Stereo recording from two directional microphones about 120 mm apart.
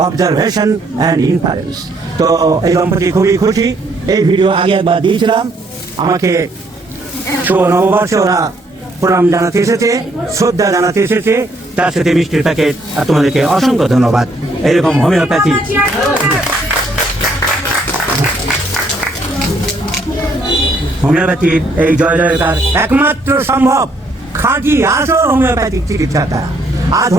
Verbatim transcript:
Observation and inference. তো এই দম্পতি খুবই খুশি। এই ভিডিও আগে একবার দিয়েছিলাম, আমাকে শুভ নববর্ষে ওরা প্রণাম জানাতে এসেছে, শ্রদ্ধা জানাতে এসেছে, তার সাথে মিষ্টির প্যাকেট। আর তোমাদেরকে অসংখ্য ধন্যবাদ। এরকম হোমিওপ্যাথি হোমিওপ্যাথির এই জয় জয়কার একমাত্র সম্ভব খাঁটি আসল হোমিওপ্যাথিক চিকিৎসাটা। আজ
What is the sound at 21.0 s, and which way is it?
A man's voice, 10° right (ahead or behind).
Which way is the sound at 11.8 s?
5° right (ahead or behind).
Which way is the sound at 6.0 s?
30° right (ahead or behind).